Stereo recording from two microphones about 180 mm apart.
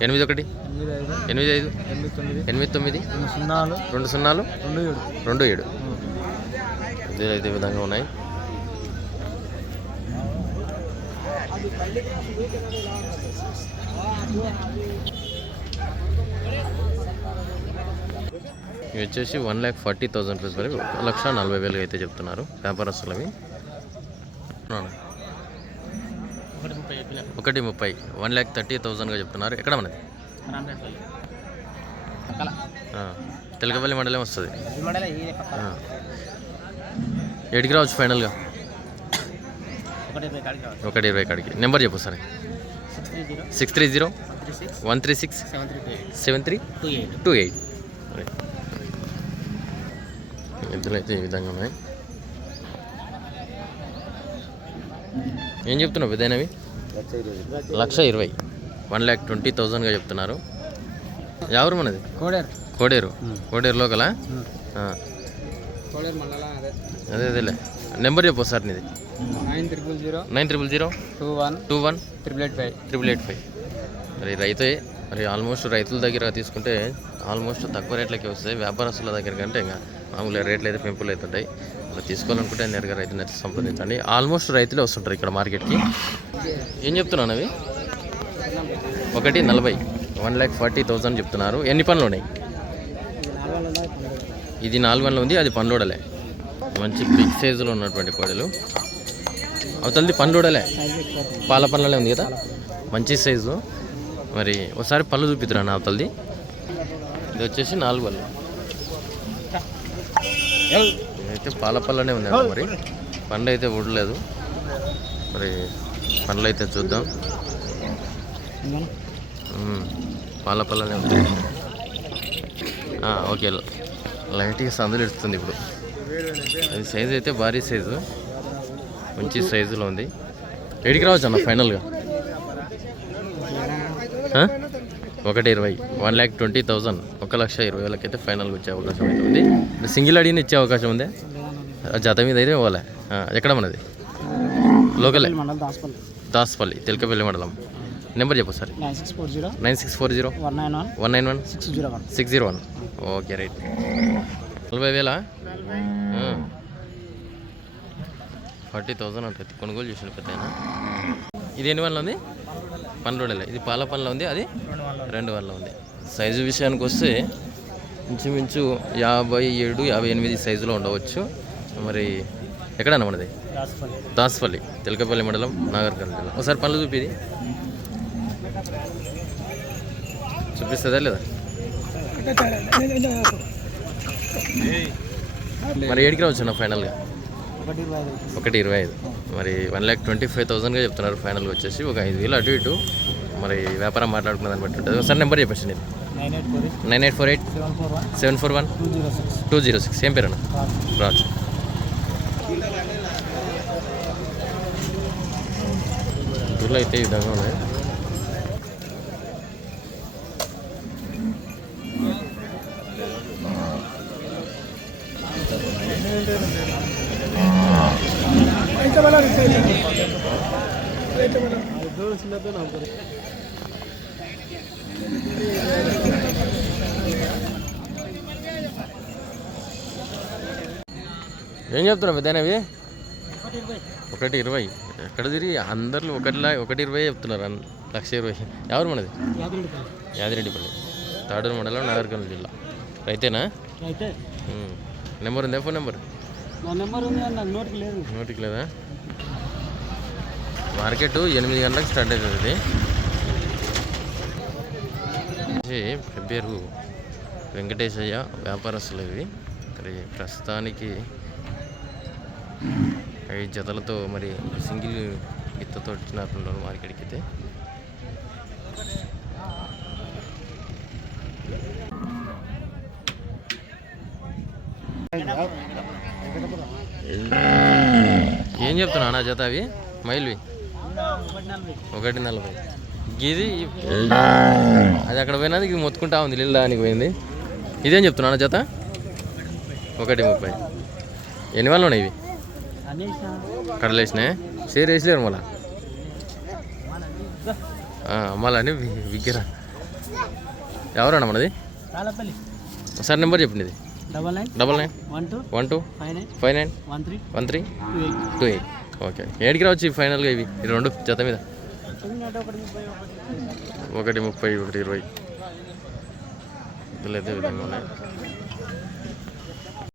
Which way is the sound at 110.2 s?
50° right (ahead or behind).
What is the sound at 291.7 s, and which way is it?
Speech, 5° left (ahead or behind).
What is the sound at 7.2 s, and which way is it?
Speech, 20° left (ahead or behind).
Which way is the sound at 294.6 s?
15° left (ahead or behind).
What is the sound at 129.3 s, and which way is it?
Speech, 5° left (ahead or behind).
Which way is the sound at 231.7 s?
15° left (ahead or behind).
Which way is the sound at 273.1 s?
40° left (ahead or behind).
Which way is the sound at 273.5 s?
55° left (ahead or behind).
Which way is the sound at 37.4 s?
10° left (ahead or behind).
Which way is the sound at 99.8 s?
5° left (ahead or behind).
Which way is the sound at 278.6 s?
5° left (ahead or behind).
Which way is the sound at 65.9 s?
65° right (ahead or behind).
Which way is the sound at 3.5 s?
5° left (ahead or behind).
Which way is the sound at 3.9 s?
20° left (ahead or behind).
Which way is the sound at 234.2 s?
15° left (ahead or behind).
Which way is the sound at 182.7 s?
10° left (ahead or behind).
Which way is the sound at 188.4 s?
5° left (ahead or behind).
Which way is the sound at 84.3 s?
20° left (ahead or behind).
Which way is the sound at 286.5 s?
15° right (ahead or behind).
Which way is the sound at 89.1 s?
5° left (ahead or behind).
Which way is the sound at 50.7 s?
15° left (ahead or behind).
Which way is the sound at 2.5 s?
20° left (ahead or behind).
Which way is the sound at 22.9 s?
10° left (ahead or behind).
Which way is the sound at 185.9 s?
15° left (ahead or behind).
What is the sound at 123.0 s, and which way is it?
Speech, 15° left (ahead or behind).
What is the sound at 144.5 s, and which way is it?
Roaring cats, 20° left (ahead or behind).